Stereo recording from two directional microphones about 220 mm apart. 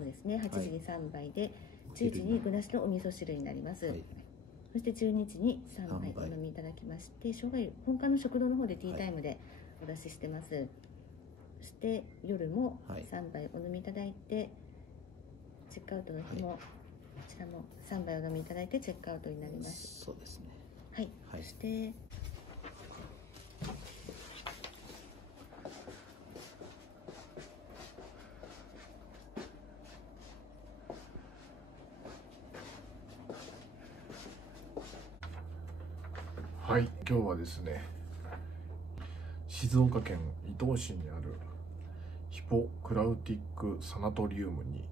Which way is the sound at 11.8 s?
40° left (ahead or behind).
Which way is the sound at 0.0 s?
40° left (ahead or behind).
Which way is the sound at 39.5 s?
5° right (ahead or behind).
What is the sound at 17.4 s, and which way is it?
A woman's voice, 40° left (ahead or behind).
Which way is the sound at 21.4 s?
40° left (ahead or behind).